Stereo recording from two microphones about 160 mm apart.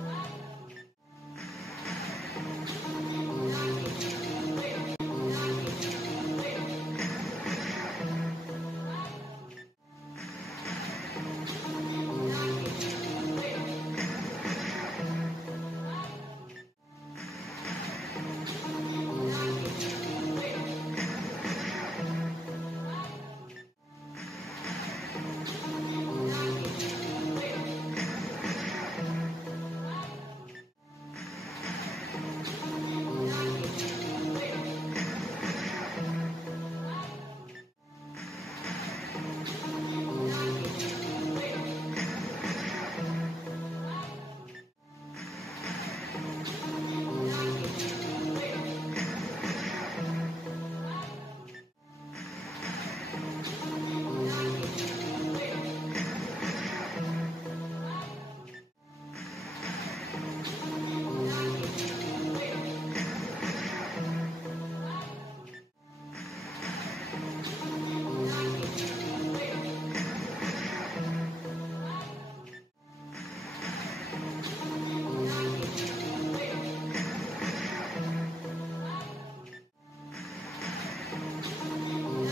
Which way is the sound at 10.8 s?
Centre (ahead or behind).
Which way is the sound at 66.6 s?
Centre (ahead or behind).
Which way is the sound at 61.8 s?
Centre (ahead or behind).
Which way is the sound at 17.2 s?
Centre (ahead or behind).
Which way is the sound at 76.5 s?
Centre (ahead or behind).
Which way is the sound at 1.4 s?
Centre (ahead or behind).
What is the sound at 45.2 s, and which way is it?
Music, centre (ahead or behind).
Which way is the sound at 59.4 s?
Centre (ahead or behind).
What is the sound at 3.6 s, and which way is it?
Music, centre (ahead or behind).